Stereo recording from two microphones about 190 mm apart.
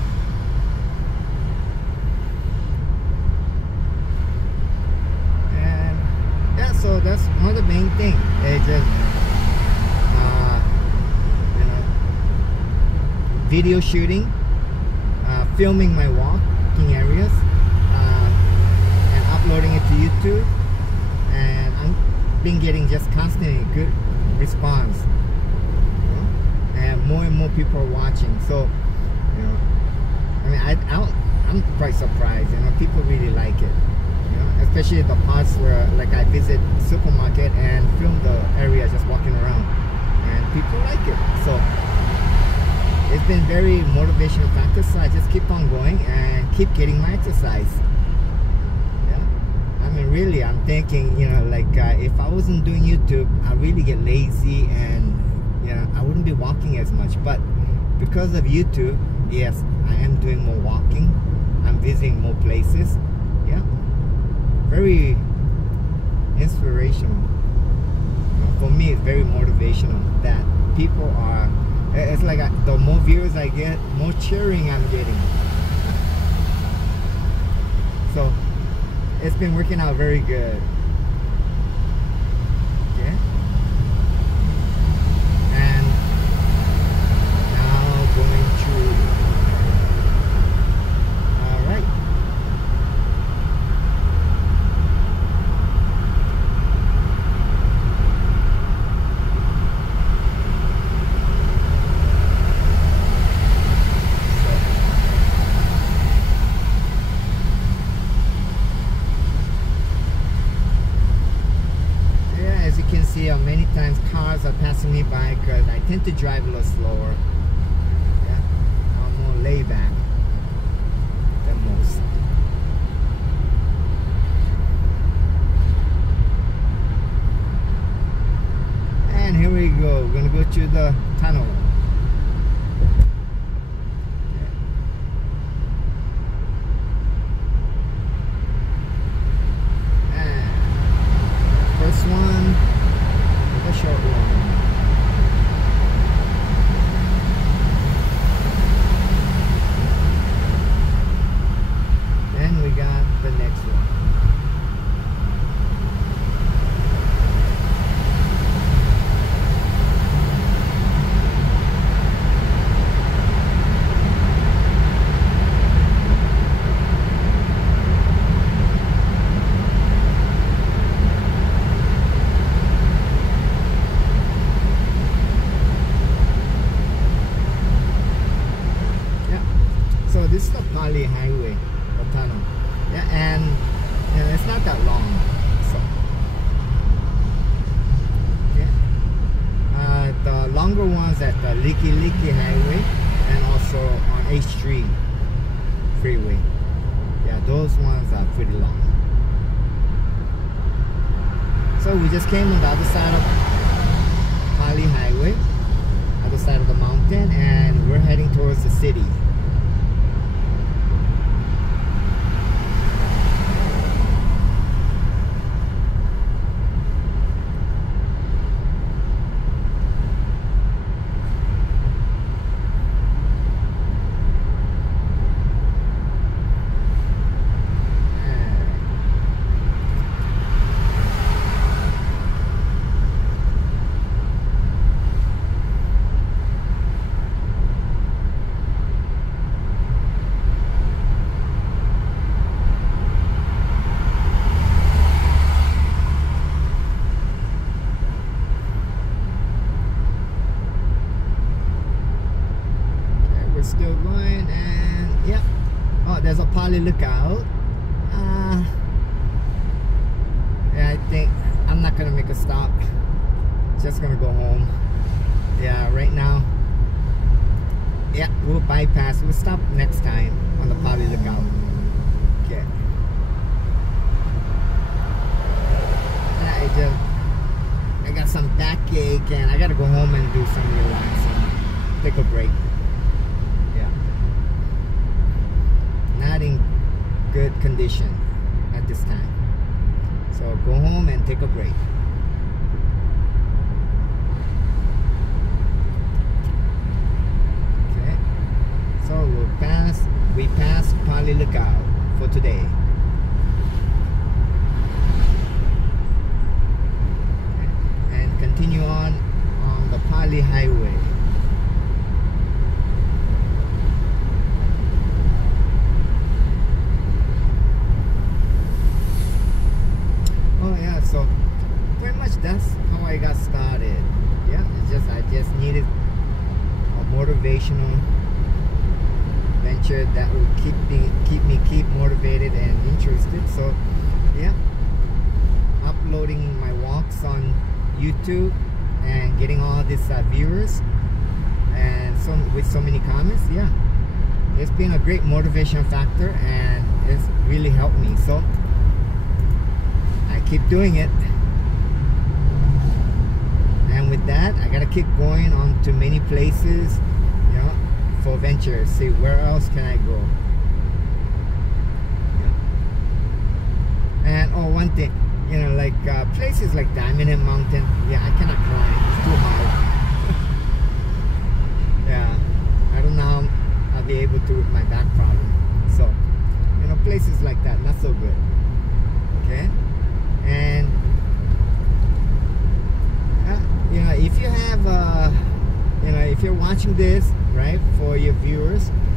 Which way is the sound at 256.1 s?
45° left (ahead or behind).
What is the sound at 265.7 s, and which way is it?
Speech, 45° left (ahead or behind).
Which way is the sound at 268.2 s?
45° left (ahead or behind).